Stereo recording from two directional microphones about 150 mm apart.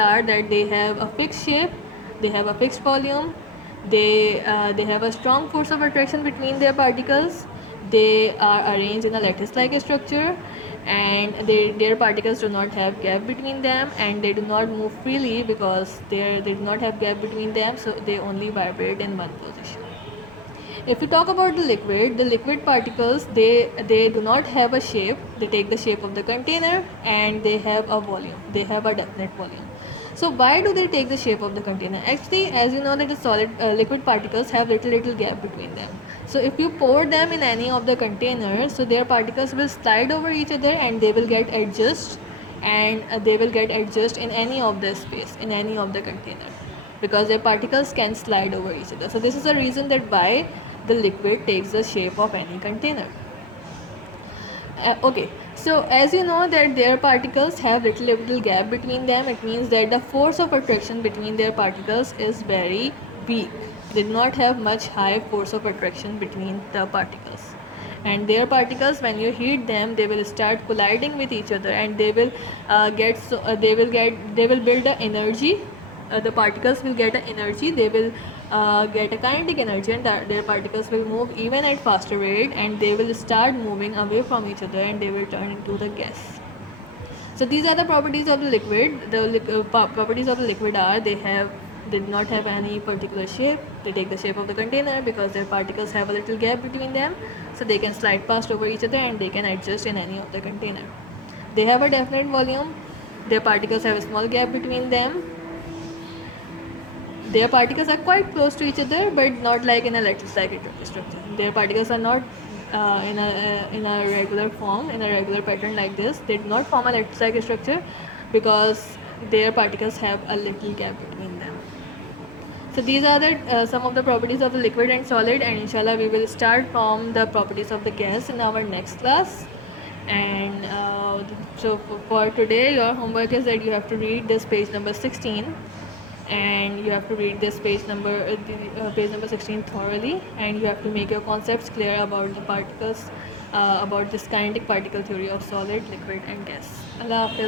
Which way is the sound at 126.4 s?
45° left (ahead or behind).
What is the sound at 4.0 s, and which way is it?
A woman's voice, 45° left (ahead or behind).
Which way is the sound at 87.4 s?
45° left (ahead or behind).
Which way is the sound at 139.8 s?
50° left (ahead or behind).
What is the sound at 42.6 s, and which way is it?
A woman's voice, 50° left (ahead or behind).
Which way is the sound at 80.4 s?
40° left (ahead or behind).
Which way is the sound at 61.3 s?
50° left (ahead or behind).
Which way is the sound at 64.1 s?
50° left (ahead or behind).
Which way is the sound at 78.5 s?
45° left (ahead or behind).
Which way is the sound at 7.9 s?
45° left (ahead or behind).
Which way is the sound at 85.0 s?
40° left (ahead or behind).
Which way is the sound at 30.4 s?
45° left (ahead or behind).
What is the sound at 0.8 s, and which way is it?
A woman's voice, 45° left (ahead or behind).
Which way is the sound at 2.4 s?
45° left (ahead or behind).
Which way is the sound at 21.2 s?
40° left (ahead or behind).